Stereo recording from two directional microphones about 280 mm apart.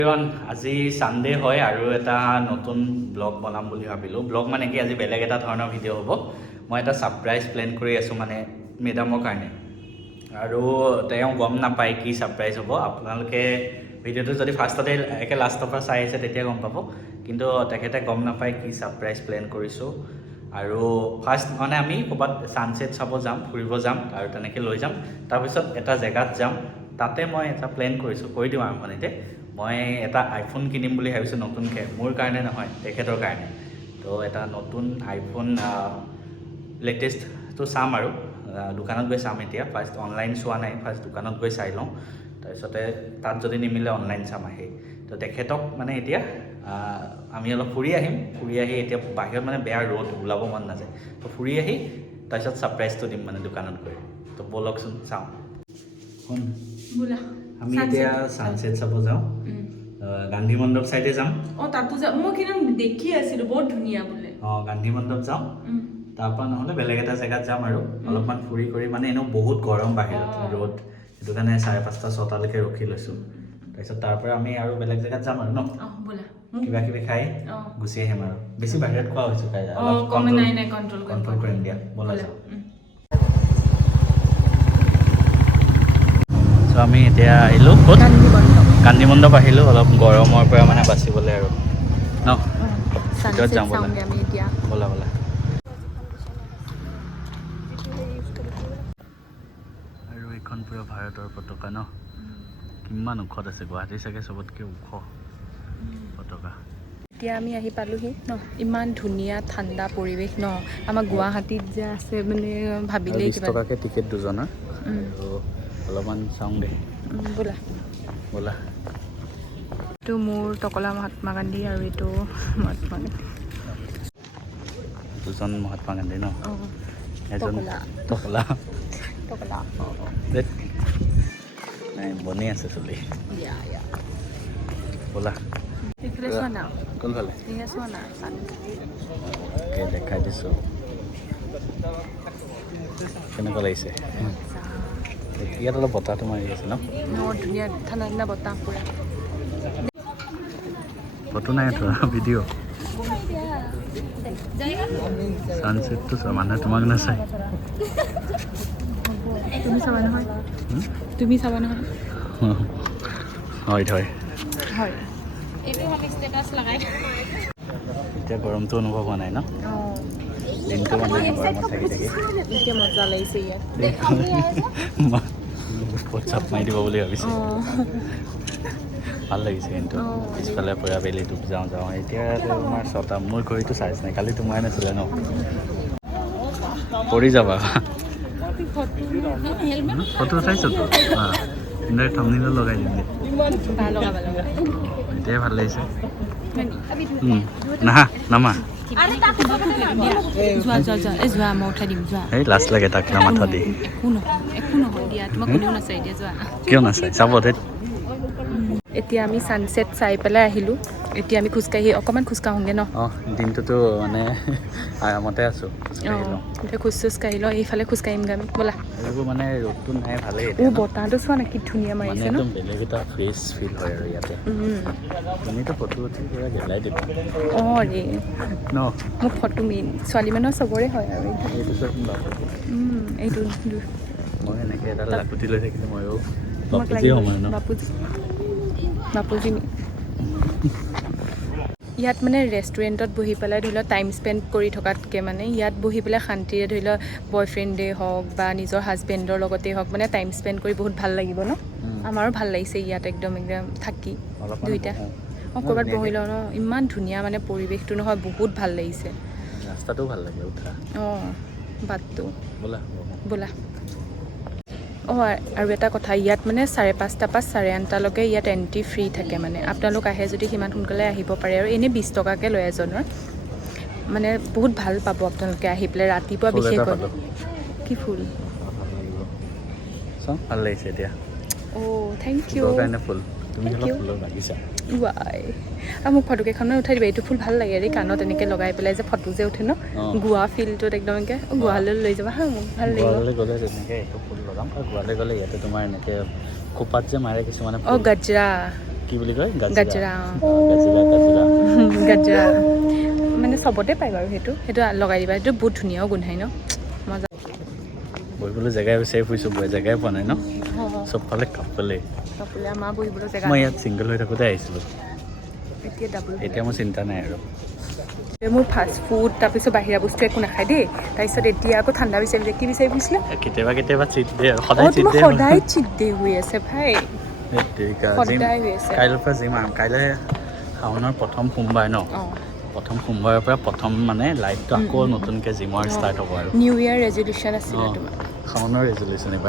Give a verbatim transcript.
আজি সানডে হয় আৰু এটা নতুন ব্লগ বনাম বুলি ভাবিলো। ব্লগ মানে কি আজি বেলেগ এটা ধৰণৰ ভিডিঅ' হ'ব। মই এটা সাৰপ্ৰাইজ প্ল্যান কৰি আছো মানে মেডামৰ কাৰণে, আৰু তেওঁ গম নাপায় কি সাৰপ্ৰাইজ হ'ব। আপোনালোকে ভিডিঅ'টো যদি ফাৰ্ষ্টতে একে লাষ্টৰ পৰা চাই আছে তেতিয়া গম পাব, কিন্তু তেখেতে গম নাপায় কি সাৰপ্ৰাইজ প্ল্যান কৰিছো। আৰু ফাৰ্ষ্ট মানে আমি ক'ৰবাত সানছেট চাব যাম, ফুৰিব যাম আৰু তেনেকৈ লৈ যাম। তাৰপিছত এটা জেগাত যাম, তাতে মই এটা প্লেন কৰিছোঁ, কৈ দিওঁ আৰম্ভণিতে। মই এটা আইফোন কিনিম বুলি ভাবিছোঁ নতুনকৈ, মোৰ কাৰণে নহয় তেখেতৰ কাৰণে। তো এটা নতুন আইফোন লেটেষ্টটো চাম আৰু দোকানত গৈ চাম। এতিয়া ফাৰ্ষ্ট অনলাইন চোৱা নাই, ফাৰ্ষ্ট দোকানত গৈ চাই লওঁ, তাৰপিছতে তাত যদি নিমিলে অনলাইন চাম আহি। তো তেখেতক মানে এতিয়া আমি অলপ ফুৰি আহিম, ফুৰি আহি এতিয়া বাহিৰত মানে বেয়া ৰ'দ, ওলাব মন নাযায়। তো ফুৰি আহি তাৰপিছত ছাৰপ্ৰাইজটো দিম মানে দোকানত গৈ। তো ব'লকচোন চাওঁ। শুন, আমি এতিয়া সানছেট চাব যাওঁ, গান্ধী মণ্ডপ চাইডে যাম। অঁ তাতো যাম, মই কিমান দেখি আছিলোঁ, বহুত ধুনীয়া বোলে। অঁ গান্ধী মণ্ডপ যাওঁ, তাৰপৰা নহ'লে বেলেগ এটা জেগাত যাম আৰু অলপমান ফুৰি কৰি। মানে এনেও বহুত গৰম বাহিৰত, ৰ'দ, সেইটো কাৰণে চাৰে পাঁচটা ছটালৈকে ৰখি লৈছোঁ। তাৰপিছত তাৰ পৰা আমি আৰু বেলেগ জেগাত যাম আৰু ন, কিবা কিবি খাই গুচি আহিম আৰু। বেছি বাহিৰত খোৱা হৈছোঁ, খাই কণ্ট্ৰল কৰিম দিয়া। ব'লা যাওঁ। চ' আমি এতিয়া আহিলোঁ ক'ত, গান্ধী মণ্ডপ আহিলোঁ, অলপ গৰমৰ পৰা মানে বাচিবলৈ আৰু ন, ভিতৰত যাম ব'লা ব'লা ব'লা। আৰু এইখন পুৰা ভাৰতৰ পতাকা ন, কিমান ওখত আছে, গুৱাহাটী চাগে চবতকৈ ওখ পতাকা। এতিয়া আমি আহি পালোহি ন, ইমান ধুনীয়া ঠাণ্ডা পৰিৱেশ ন। আমাৰ গুৱাহাটীত যে আছে মানে ভাবিলেই কিবা। টকাকৈ টিকেট দুজনৰ, আৰু অলপমান চাওঁ দে, ব'লা ব'লা। এইটো মোৰ টকলা মহাত্মা গান্ধী আৰু এইটো মহাত্মা গান্ধী, দুজন মহাত্মা গান্ধী ন, এজন টকলা টকলা নাই বনি আছে চলি। ব'লা কোনফালে দেখাই দিছোঁ, কেনেকুৱা লাগিছে? ইয়াত অলপ বতাহটো মাৰি আছে ন, ধুনীয়া ঠাণ্ডা ঠাণ্ডা বতাহ পুৰা। ফটো নাই উঠোৱা, ভিডিঅ'। ছানছেটটো চোৱা, মানুহে তোমাক নাচায়। তুমি চাবা নহয়, তুমি চাবা নহয়। হয় হয় হয়, এতিয়া গৰমটো অনুভৱ হোৱা নাই ন, দিনটো মানে গৰমত থাকি থাকি এতিয়া মজা লাগিছে ইয়াত। চাপ মাৰি দিব বুলি ভাবিছোঁ। ভাল লাগিছে কিন্তু পিছফালে পৰা বেলিটোপ যাওঁ যাওঁ এতিয়া তোমাৰ ছটা মোৰ ঘড়ীটো চাইজ নাই কালি তোমাৰ নাছিলে ন পৰি যাবা ফটো উঠাইছ তো ইন্দাৰ থাম্বনেইল লগাই দিম এতিয়াই ভাল লাগিছে নাহা নামা এই লাষ্ট লাগে তাক নামাথা দি কিয় নাচাই চাব দে এতিয়া আমি সানসেট চাই পেলাই আহিলোঁ এতিয়া আমি খোজকাঢ়ি অকণমান খোজকাঢ়োঁগৈ ন অঁ দিনটোতো মানে আৰামতে আছোঁ এতিয়া খোজ চোজ কাঢ়ি লওঁ এইফালে খোজকাঢ়িমগৈ আমি ব'লা এইবোৰ মানে ৰ'দটো নাই ভালেই অঁ বতাহটো চোৱা না কি ধুনীয়া মাৰিছে ন বেলেগ এটা ফ্ৰেছ ফিল হয় আৰু ইয়াতে তুমিতো ফটো উঠি পুৰা গেলাই দিবা অঁ ৰে ন মোক ফটো মেইন ছোৱালী মানুহৰ চবৰে হয় আৰু এইটো চব এইটো মই এনেকৈ এটা লাকুটি লৈ থাকিলোঁ ময়ো বাপুজি সময় ন বাপুজি বাপুজি ইয়াত মানে ৰেষ্টুৰেণ্টত বহি পেলাই ধৰি লওক টাইম স্পেণ্ড কৰি থকাতকৈ মানে ইয়াত বহি পেলাই শান্তিৰে ধৰি লওক বয়ফ্ৰেণ্ডে হওক বা নিজৰ হাজবেণ্ডৰ লগতেই হওক মানে টাইম স্পেণ্ড কৰি বহুত ভাল লাগিব ন আমাৰো ভাল লাগিছে ইয়াত একদম একদম থাকি দুইটা অঁ ক'ৰবাত বহি লওঁ ন ইমান ধুনীয়া মানে পৰিৱেশটো নহয় বহুত ভাল লাগিছে ৰাস্তাটো ভাল লাগে উঠা অঁ বাটটো ব'লা ব'লা অঁ আৰু এটা কথা ইয়াত মানে চাৰে পাঁচটাৰ পৰা চাৰে আঠটালৈকে ইয়াত এণ্ট্ৰি ফ্ৰী থাকে মানে আপোনালোক আহে যদি সিমান সোনকালে আহিব পাৰে আৰু এনেই বিছ টকাকৈ লয় এজনৰ মানে বহুত ভাল পাব আপোনালোকে আহি পেলাই ৰাতিপুৱা বিশেষকৈ কি ফুল ভাল লাগিছে এতিয়া অঁ থেংক ইউ ফুল আৰু মোক ফটোকেইখনো উঠাই দিবা এইটো ফুল ভাল লাগে দেই কাণত এনেকৈ লগাই পেলাই যে ফটো যে উঠে ন গোৱা ফিল্ডটোত একদম এনেকৈ গোৱালৈ লৈ যাবা হা মোক ভাল লাগিব গ'লে তেনেকৈ এইটো ফুল লগাম আৰু গোৱালৈ গ'লে ইয়াতে তোমাৰ এনেকৈ খোপাত যে মাৰে কিছুমানে অঁ গাজৰা কি বুলি কয় গাজৰা গাজৰা মানে চবতে পায় বাৰু সেইটো সেইটো লগাই দিবা সেইটো বহুত ধুনীয়াও গোন্ধাই ন মজা বহিবলৈ জেগাই বিচাৰি ফুৰিছোঁ জেগাই পোৱা নাই ন চবফালে কাপোলে আমাৰ বহিবলৈ জেগা মই ইয়াত ছিংগল হৈ থাকোঁতে আহিছিলোঁ এতিয়া ডাবল এতিয়া মোৰ চিন্তা নাই আৰু মোৰ ফাষ্ট ফুড তাৰপিছত বাহিৰা বস্তু একো নাখায় দেই তাৰপিছত এতিয়া আকৌ ঠাণ্ডা বিচাৰি কি বিচাৰি ফুৰিছিলে কেতিয়াবা কেতিয়াবা চিট দে সদায় চিট দে সদায় চিট দে হৈ আছে ভাই সদায় হৈ আছে কাইলৈৰ পৰা জিম কাইলৈ শাওনৰ প্ৰথম সোমবাৰ ন প্ৰথম সোমবাৰৰ পৰা প্ৰথম মানে লাইফটো আকৌ নতুনকৈ জিমৰ ষ্টাৰ্ট হ'ব আৰু নিউ ইয়েৰ ৰেজলিউশ্যন আছিলে তোমাৰ শাওনৰ ৰেজলিউশ্যন এইবাৰ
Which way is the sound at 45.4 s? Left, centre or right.
Centre.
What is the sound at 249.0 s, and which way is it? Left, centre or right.
Speech, centre.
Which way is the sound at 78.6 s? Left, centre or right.
Centre.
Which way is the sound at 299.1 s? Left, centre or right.
Centre.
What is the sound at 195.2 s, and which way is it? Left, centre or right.
Speech, centre.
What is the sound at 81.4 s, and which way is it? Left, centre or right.
A man's voice, centre.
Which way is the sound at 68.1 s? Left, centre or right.
Centre.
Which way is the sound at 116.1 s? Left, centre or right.
Centre.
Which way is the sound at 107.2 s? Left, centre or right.
Centre.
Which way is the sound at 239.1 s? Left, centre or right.
Centre.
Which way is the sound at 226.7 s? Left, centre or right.
Centre.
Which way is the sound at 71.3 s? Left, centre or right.
Centre.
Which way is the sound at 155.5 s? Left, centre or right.
Centre.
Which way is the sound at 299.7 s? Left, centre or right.
Centre.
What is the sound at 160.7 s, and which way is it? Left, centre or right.
A man's voice, centre.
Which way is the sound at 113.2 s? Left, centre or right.
Centre.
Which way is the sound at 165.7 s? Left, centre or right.
Left.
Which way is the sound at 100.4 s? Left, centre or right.
Centre.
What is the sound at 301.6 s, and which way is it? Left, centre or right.
Speech, centre.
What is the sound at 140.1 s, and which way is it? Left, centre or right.
Speech, centre.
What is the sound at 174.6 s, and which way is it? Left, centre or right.
A man's voice, centre.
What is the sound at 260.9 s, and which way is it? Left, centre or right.
Speech, centre.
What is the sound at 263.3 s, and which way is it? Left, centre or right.
Speech, centre.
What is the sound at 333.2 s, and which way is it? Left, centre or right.
Speech, centre.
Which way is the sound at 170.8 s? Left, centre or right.
Centre.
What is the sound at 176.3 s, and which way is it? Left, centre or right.
A man's voice, centre.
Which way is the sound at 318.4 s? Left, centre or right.
Centre.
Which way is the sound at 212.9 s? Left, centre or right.
Centre.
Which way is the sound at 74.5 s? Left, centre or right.
Centre.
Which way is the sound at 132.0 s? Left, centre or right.
Centre.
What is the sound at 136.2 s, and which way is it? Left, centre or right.
Speech, centre.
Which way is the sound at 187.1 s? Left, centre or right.
Centre.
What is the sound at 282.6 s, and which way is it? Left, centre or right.
Speech, centre.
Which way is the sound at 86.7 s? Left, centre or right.
Centre.